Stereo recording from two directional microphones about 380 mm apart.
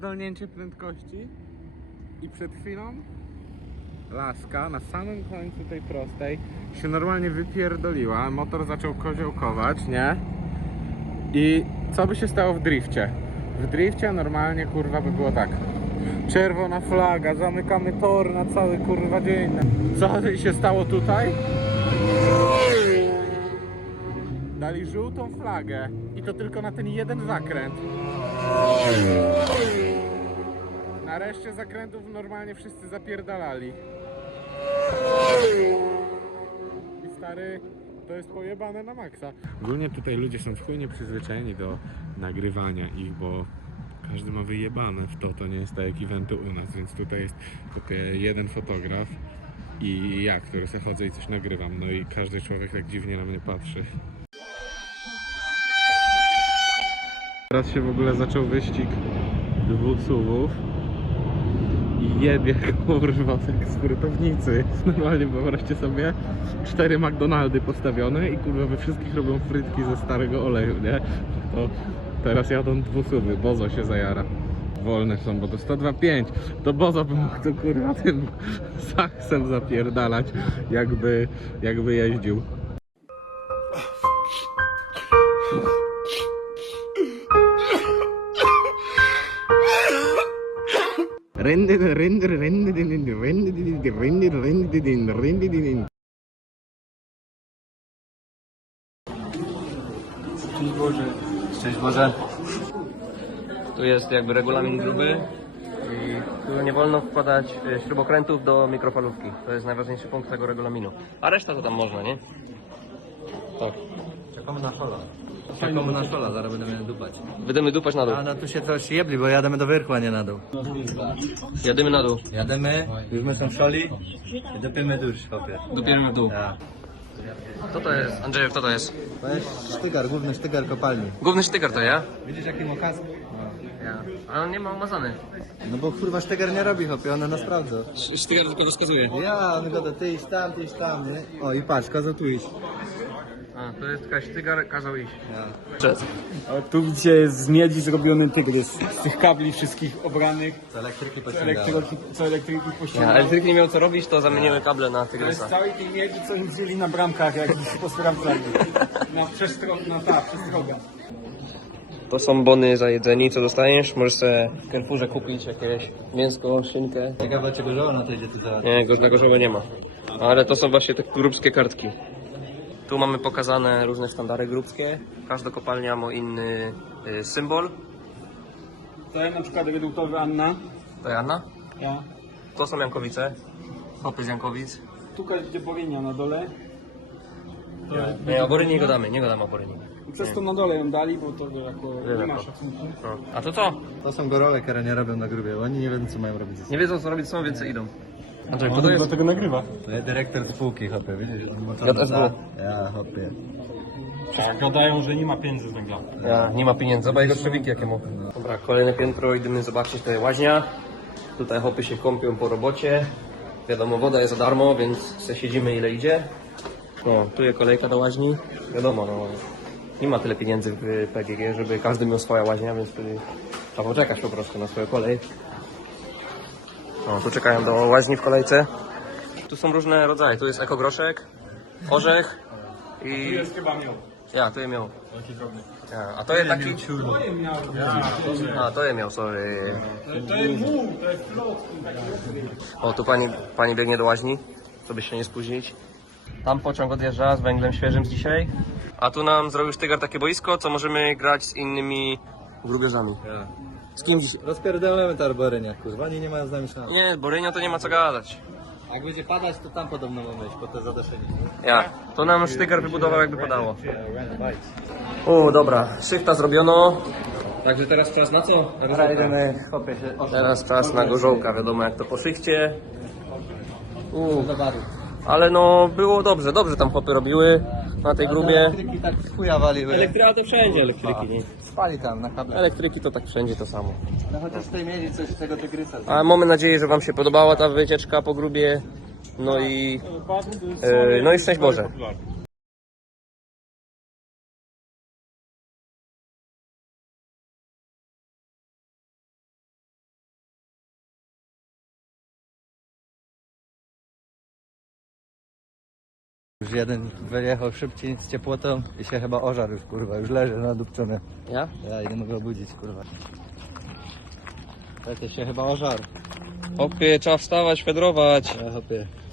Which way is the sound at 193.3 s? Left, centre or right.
Centre.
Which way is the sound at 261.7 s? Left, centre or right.
Centre.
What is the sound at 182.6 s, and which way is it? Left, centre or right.
A man's voice, centre.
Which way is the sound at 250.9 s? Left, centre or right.
Centre.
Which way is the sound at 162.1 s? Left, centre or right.
Centre.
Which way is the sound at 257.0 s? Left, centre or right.
Centre.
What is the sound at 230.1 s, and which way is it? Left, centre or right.
Speech, centre.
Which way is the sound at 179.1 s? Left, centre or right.
Left.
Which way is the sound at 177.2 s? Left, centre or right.
Centre.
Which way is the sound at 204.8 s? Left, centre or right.
Centre.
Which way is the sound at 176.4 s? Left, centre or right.
Left.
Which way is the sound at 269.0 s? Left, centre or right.
Centre.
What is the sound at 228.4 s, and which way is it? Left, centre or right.
Speech, centre.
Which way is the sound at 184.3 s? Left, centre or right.
Centre.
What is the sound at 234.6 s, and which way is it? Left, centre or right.
Speech, centre.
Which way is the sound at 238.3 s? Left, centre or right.
Centre.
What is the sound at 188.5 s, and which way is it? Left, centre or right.
A man's voice, left.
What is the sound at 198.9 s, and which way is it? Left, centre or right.
A man's voice, centre.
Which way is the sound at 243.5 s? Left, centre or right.
Centre.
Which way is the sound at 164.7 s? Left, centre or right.
Centre.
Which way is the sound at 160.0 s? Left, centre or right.
Left.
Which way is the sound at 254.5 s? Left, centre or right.
Centre.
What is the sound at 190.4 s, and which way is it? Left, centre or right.
A man's voice, centre.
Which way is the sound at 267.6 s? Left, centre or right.
Right.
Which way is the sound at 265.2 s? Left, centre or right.
Centre.